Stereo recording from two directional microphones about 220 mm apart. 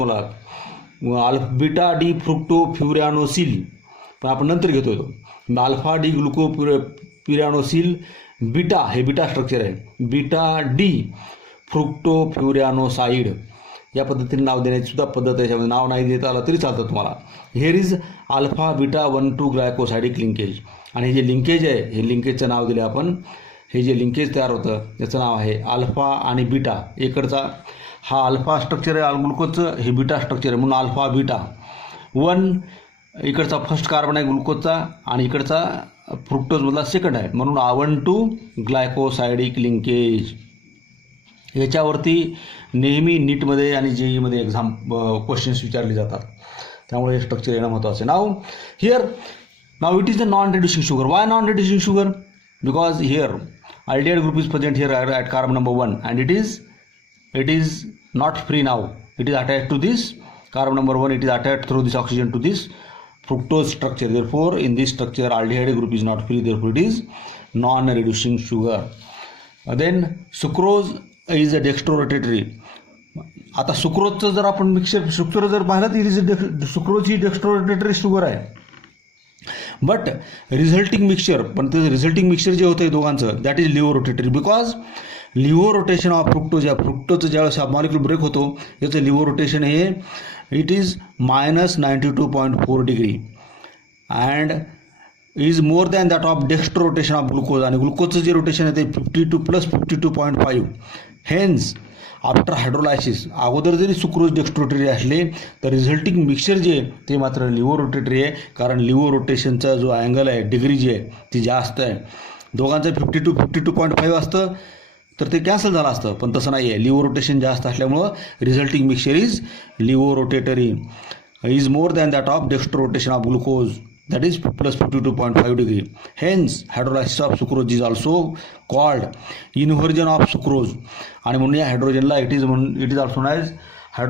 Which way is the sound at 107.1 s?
15° right (ahead or behind).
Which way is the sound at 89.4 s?
45° right (ahead or behind).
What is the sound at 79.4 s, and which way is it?
Speech, 40° right (ahead or behind).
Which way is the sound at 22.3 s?
35° right (ahead or behind).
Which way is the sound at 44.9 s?
15° right (ahead or behind).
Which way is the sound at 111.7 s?
40° right (ahead or behind).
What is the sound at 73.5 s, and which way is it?
Speech, 35° right (ahead or behind).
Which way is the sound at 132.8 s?
15° right (ahead or behind).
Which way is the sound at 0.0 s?
35° right (ahead or behind).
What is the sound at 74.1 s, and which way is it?
A man's voice, 20° right (ahead or behind).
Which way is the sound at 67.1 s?
35° right (ahead or behind).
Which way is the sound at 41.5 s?
25° right (ahead or behind).